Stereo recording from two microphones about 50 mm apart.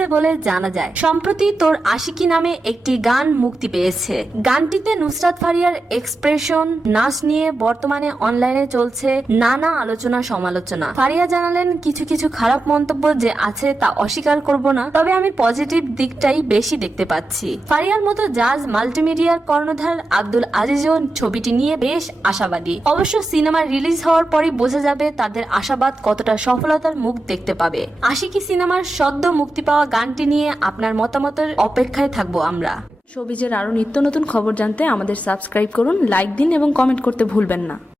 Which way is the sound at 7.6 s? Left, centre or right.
Right.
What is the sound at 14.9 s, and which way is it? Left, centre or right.
Speech, right.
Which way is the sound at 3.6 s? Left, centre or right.
Centre.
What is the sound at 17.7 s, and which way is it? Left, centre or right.
A woman's voice, right.